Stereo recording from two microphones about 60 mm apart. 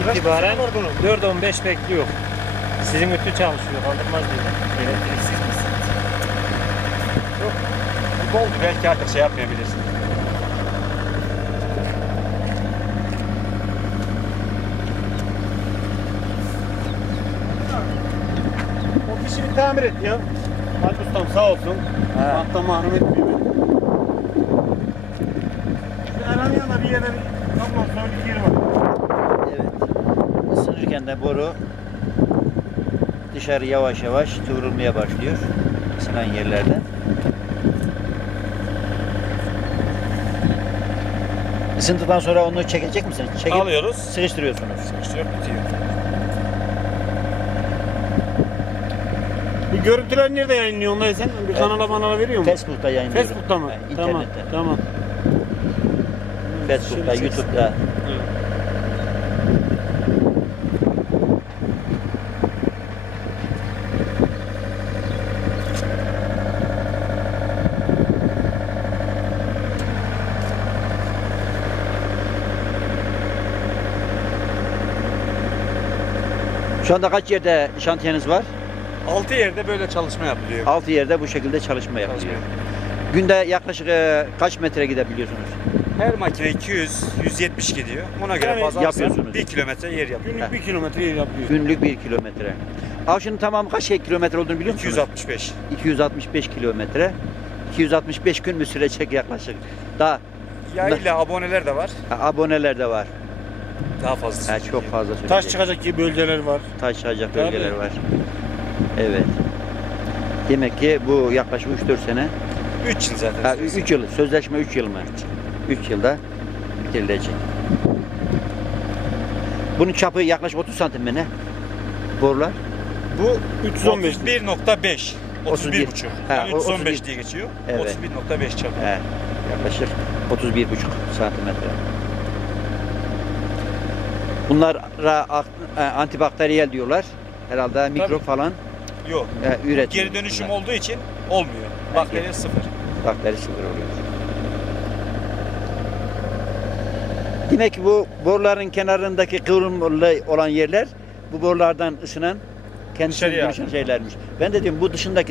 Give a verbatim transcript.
itibaren dört on beş bekliyor. Sizin ütü çalışıyor, kaldırmaz diye. Elektriksiz misin? Yok. Bu oldu, belki artık şey yapmayabilirsin. O fişi bir tamir et ya. Hadi ustam sağ olsun. Hatta mahrum etmiyor beni. Aranın yanında bir yere bir kablo son bir yeri var. Evet. Isınırken de boru dışarı yavaş yavaş kıvrılmaya başlıyor ısınan yerlerde. Isıntıdan sonra onu çekecek misiniz? Çekip alıyoruz. Sıkıştırıyorsunuz. Sıkıştırıp bitiyor. Bu görüntüler nerede yayınlıyor ondayı sen? Bir kanala kanala veriyor mu? Facebook'ta yayınlıyor. Facebook'ta mı? Yani internette. Tamam. Tamam. Facebook'ta, şimdi YouTube'da. Evet. Şu anda kaç yerde şantiyeniz var? altı yerde böyle çalışma yapılıyor. altı yerde bu şekilde çalışma yapılıyor. Çalışma. Günde yaklaşık e, kaç metre gidebiliyorsunuz? Her makine iki yüz yüz yetmiş gidiyor. Ona göre yani bazı yapıyorsunuz. bir kilometre yer yapıyor. Günlük bir kilometre yer yapıyor. Günlük bir kilometre. Avşının tamamı kaç kilometre olduğunu biliyor musunuz? iki yüz altmış beş. iki yüz altmış beş kilometre. iki yüz altmış beş gün mü sürecek yaklaşık? Daha yayla aboneler de var. Ha, aboneler de var. Daha fazla. Ha, çok fazla sürecek. Taş çıkacak gibi bölgeler var. Taş çıkacak Tabii. bölgeler var. Evet. Demek ki bu yaklaşık üç dört sene. üç yıl zaten. Ha, üç yıl. Sözleşme üç yıl mı? üç yılda bitirilecek. Bunun çapı yaklaşık otuz santim mi ne? Borular? Bu üç yüz on beş. otuz bir nokta beş. otuz bir buçuk. Yani üç yüz on beş diye geçiyor. Evet. otuz bir nokta beş çapı. Evet. Yaklaşık otuz bir buçuk santimetre. Bunlara antibakteriyel diyorlar. Herhalde mikrop Tabii. falan. Yok. E, üretmiyor. Geri dönüşüm bunlar. olduğu için olmuyor. Bakteri yani, sıfır. Bakteri sıfır oluyor. Demek ki bu boruların kenarındaki kıvrımlı olan yerler bu borulardan ısınan kendisine dönüşen şeylermiş. Ben de diyorum bu dışındaki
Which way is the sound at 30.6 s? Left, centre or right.
Centre.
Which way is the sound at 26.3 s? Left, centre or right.
Right.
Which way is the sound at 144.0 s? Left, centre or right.
Right.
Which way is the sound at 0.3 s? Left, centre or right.
Right.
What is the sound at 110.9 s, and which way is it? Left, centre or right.
Speech, centre.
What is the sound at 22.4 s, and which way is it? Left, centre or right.
Speech, right.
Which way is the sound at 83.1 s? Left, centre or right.
Centre.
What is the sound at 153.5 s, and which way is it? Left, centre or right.
Speech, centre.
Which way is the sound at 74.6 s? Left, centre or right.
Right.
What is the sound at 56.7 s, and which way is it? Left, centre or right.
A man's voice, right.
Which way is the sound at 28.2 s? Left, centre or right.
Right.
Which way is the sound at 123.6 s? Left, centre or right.
Right.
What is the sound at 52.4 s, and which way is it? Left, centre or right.
Speech, centre.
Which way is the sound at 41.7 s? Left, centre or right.
Centre.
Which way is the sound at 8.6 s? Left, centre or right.
Centre.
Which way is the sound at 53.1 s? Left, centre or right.
Right.